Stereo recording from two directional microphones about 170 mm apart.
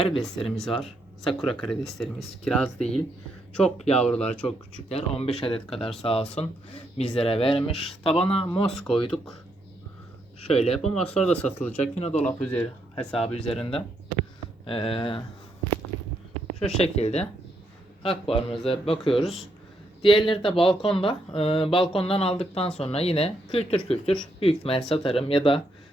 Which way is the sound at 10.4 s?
35° left (ahead or behind).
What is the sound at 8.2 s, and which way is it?
Speech, 5° left (ahead or behind).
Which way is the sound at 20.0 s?
30° left (ahead or behind).